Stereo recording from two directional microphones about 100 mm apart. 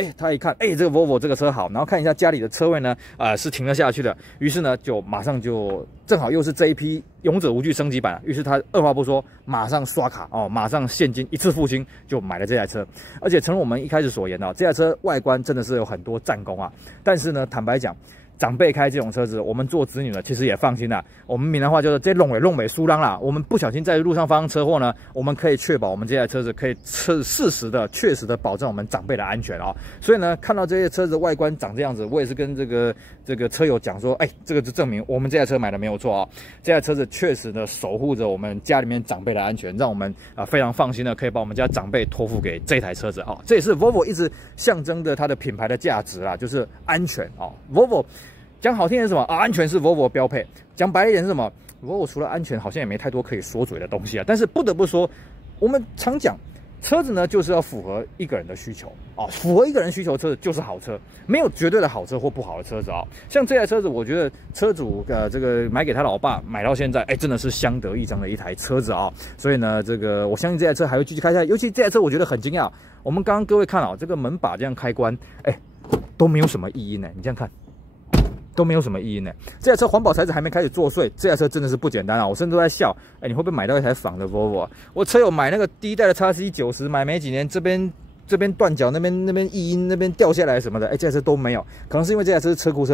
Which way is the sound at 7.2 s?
20° left (ahead or behind).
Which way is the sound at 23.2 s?
20° left (ahead or behind).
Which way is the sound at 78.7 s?
15° left (ahead or behind).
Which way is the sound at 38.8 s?
50° left (ahead or behind).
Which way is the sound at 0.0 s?
40° left (ahead or behind).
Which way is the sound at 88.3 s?
20° left (ahead or behind).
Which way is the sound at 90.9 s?
35° left (ahead or behind).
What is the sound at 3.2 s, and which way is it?
Speech, centre (ahead or behind).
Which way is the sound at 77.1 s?
20° left (ahead or behind).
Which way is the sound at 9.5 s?
35° left (ahead or behind).